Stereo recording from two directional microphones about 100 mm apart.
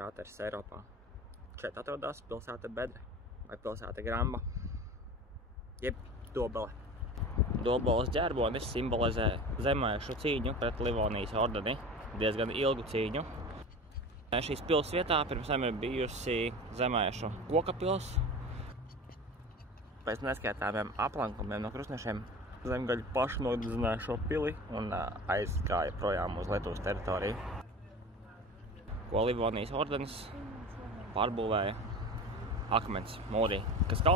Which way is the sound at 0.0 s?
25° right (ahead or behind).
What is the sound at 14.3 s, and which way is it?
Speech, 90° right.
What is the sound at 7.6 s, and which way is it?
Speech, 65° right (ahead or behind).